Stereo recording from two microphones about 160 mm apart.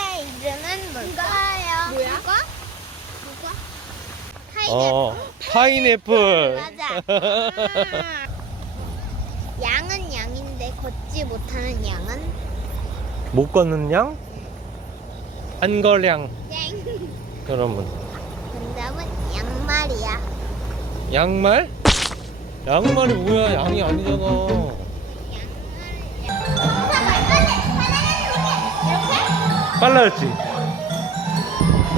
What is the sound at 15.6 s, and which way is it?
Speech, 40° right (ahead or behind).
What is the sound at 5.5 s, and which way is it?
Speech, 25° right (ahead or behind).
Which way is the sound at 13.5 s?
10° right (ahead or behind).